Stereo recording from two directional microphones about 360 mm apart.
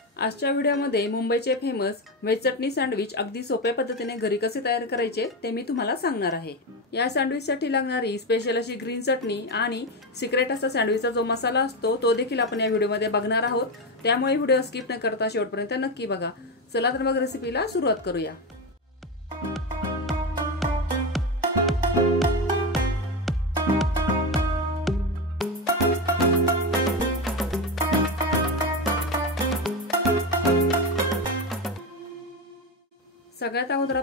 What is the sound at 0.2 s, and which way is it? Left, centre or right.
Speech, left.